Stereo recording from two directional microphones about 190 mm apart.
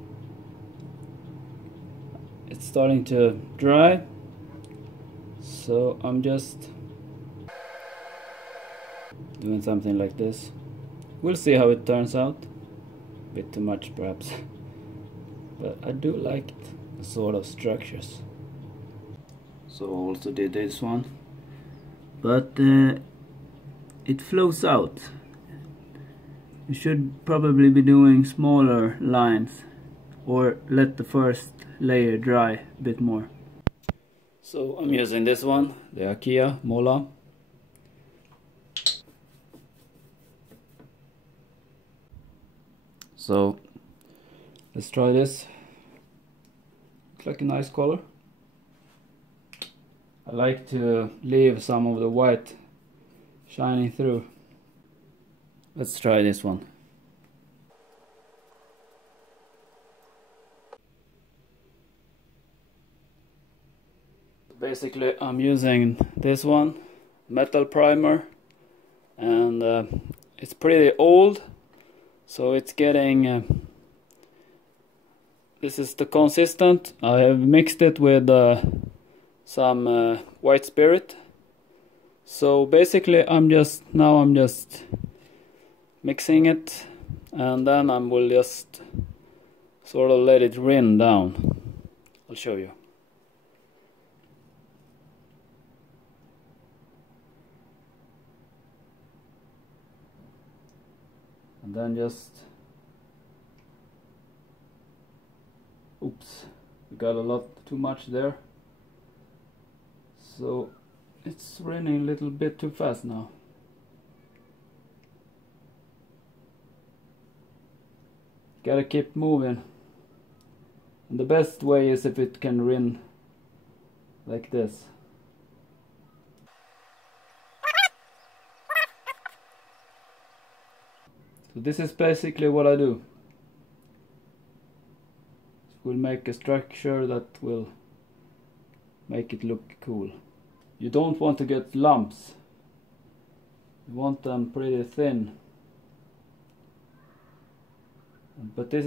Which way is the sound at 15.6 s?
40° right (ahead or behind).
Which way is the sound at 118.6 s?
35° left (ahead or behind).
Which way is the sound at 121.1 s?
30° left (ahead or behind).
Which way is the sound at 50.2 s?
35° right (ahead or behind).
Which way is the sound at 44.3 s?
40° right (ahead or behind).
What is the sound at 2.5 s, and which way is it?
Speech, 40° right (ahead or behind).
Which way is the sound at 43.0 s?
20° right (ahead or behind).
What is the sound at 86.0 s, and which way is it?
Speech, 35° left (ahead or behind).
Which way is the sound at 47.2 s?
40° right (ahead or behind).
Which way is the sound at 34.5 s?
35° left (ahead or behind).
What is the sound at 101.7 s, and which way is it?
Speech, 20° left (ahead or behind).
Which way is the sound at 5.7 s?
40° right (ahead or behind).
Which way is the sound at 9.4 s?
35° right (ahead or behind).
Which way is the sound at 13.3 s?
40° right (ahead or behind).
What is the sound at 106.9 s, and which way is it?
Speech, 25° left (ahead or behind).